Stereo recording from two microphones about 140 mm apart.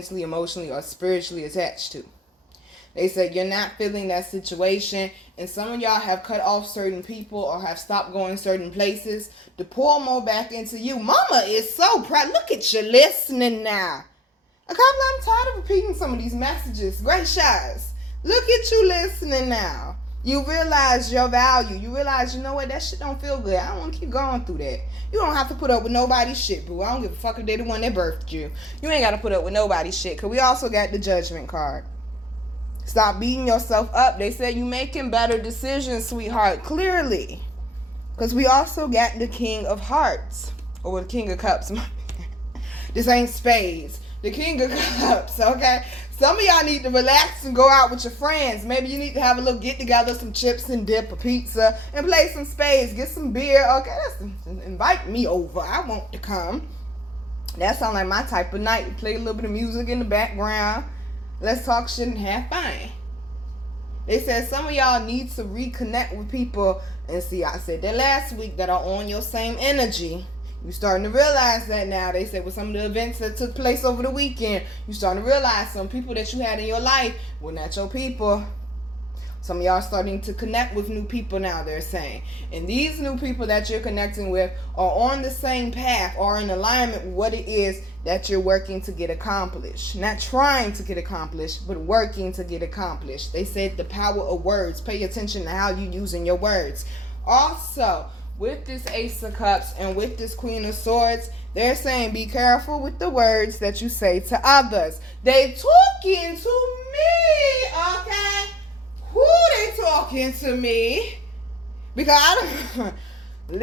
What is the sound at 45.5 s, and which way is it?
A woman's voice, 50° left (ahead or behind).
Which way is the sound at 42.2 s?
5° left (ahead or behind).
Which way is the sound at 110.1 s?
70° left (ahead or behind).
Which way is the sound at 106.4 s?
70° left (ahead or behind).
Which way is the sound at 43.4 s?
30° left (ahead or behind).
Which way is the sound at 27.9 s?
5° left (ahead or behind).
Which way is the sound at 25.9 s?
55° left (ahead or behind).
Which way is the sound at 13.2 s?
25° left (ahead or behind).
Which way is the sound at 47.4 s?
25° left (ahead or behind).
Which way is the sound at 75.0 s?
35° left (ahead or behind).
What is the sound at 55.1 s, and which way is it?
A woman's voice, 40° left (ahead or behind).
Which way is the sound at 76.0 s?
55° left (ahead or behind).